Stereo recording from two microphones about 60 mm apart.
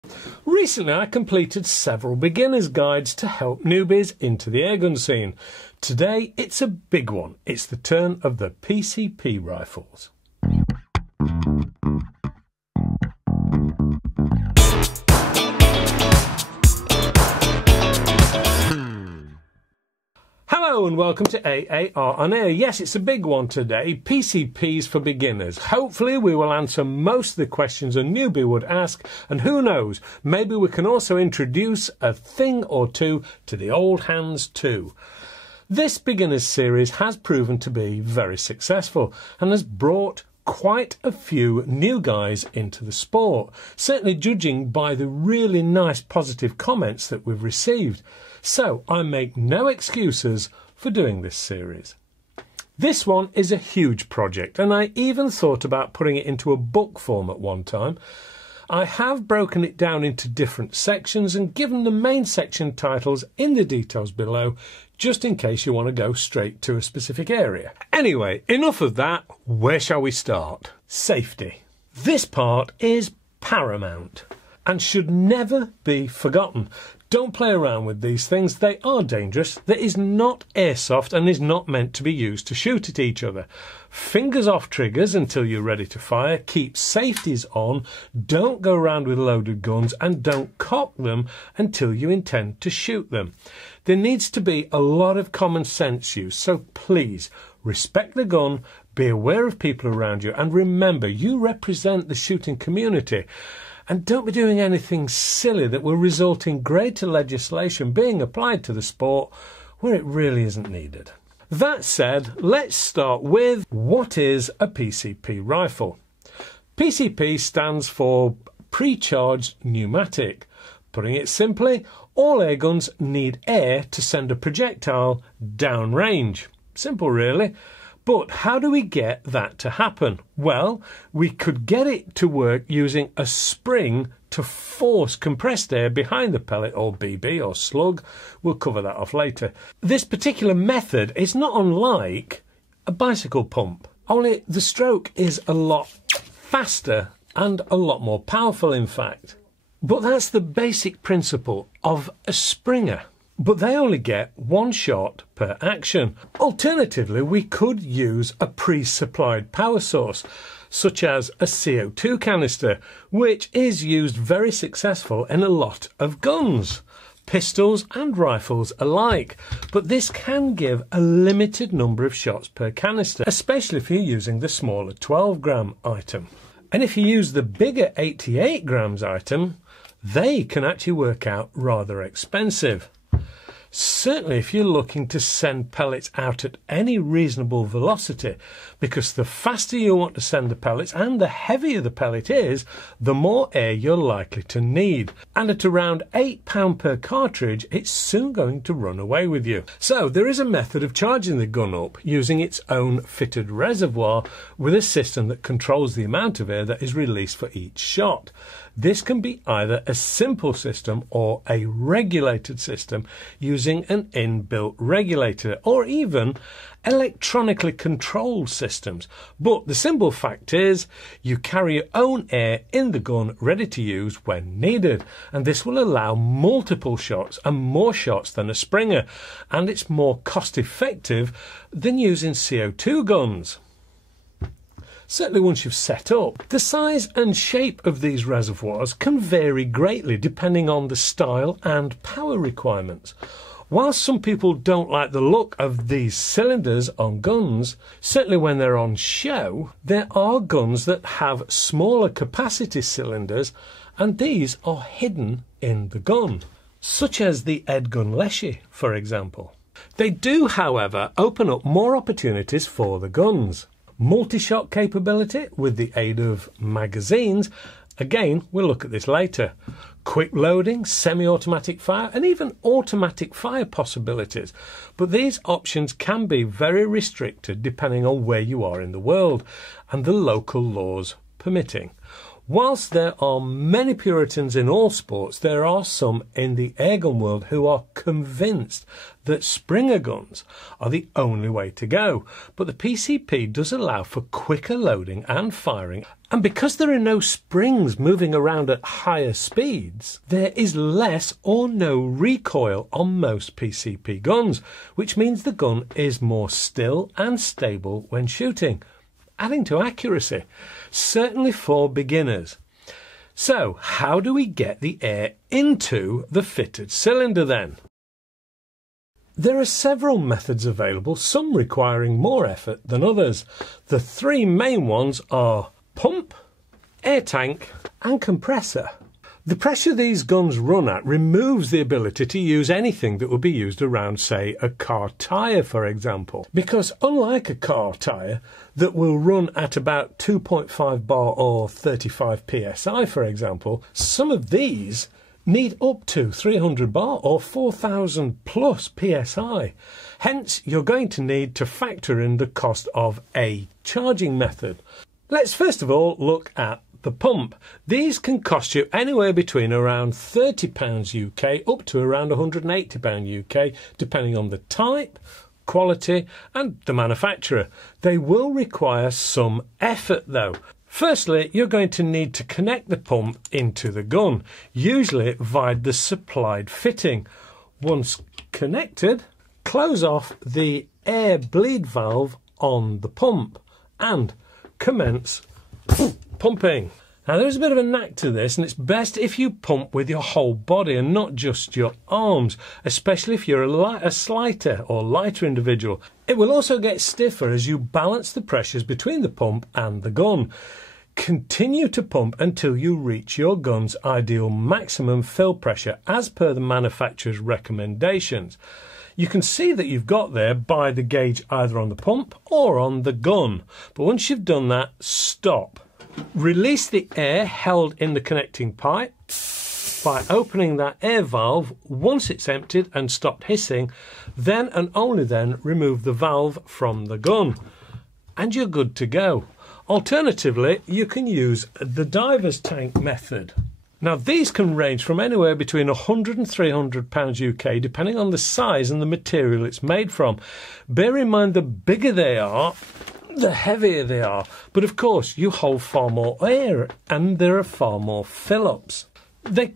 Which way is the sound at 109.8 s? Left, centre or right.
Right.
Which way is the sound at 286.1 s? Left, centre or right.
Right.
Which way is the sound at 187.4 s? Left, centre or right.
Right.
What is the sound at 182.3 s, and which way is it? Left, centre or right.
Speech, centre.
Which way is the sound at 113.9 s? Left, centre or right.
Right.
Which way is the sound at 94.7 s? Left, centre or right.
Right.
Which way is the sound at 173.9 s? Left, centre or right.
Right.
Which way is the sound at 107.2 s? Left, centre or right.
Right.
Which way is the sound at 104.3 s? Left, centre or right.
Right.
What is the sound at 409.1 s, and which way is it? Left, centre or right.
Speech, right.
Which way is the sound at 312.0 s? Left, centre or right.
Centre.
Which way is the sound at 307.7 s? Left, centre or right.
Right.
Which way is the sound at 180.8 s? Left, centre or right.
Right.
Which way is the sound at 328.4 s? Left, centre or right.
Right.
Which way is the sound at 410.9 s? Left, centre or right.
Left.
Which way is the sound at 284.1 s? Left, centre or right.
Right.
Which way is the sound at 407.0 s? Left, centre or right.
Centre.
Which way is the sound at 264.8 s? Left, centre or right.
Right.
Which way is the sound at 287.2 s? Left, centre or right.
Right.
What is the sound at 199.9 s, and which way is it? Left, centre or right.
Speech, right.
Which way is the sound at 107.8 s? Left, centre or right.
Right.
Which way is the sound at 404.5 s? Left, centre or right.
Right.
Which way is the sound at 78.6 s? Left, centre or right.
Right.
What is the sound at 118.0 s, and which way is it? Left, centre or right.
Speech, right.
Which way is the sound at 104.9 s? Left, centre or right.
Right.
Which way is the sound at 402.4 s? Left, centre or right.
Right.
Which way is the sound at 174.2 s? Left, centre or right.
Right.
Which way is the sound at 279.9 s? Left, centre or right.
Right.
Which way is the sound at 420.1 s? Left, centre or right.
Left.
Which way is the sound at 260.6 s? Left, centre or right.
Left.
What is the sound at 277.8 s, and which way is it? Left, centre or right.
Speech, right.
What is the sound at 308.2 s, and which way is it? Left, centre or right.
Speech, right.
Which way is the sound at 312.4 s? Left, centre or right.
Centre.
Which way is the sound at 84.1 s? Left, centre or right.
Right.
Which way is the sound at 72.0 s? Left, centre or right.
Centre.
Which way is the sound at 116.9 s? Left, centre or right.
Right.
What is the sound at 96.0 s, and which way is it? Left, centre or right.
Speech, right.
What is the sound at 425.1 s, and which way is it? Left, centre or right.
Speech, right.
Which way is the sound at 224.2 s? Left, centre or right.
Right.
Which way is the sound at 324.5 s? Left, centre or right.
Centre.